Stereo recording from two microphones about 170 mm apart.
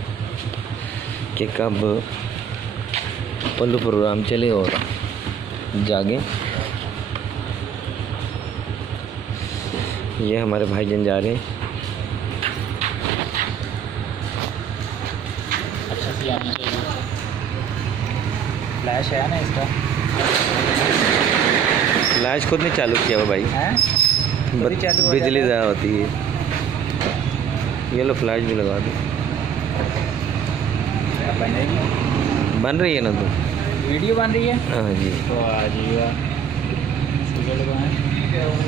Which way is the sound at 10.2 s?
10° left (ahead or behind).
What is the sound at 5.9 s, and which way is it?
Speech, 25° left (ahead or behind).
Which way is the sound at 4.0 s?
30° left (ahead or behind).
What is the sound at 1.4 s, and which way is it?
Speech, 5° left (ahead or behind).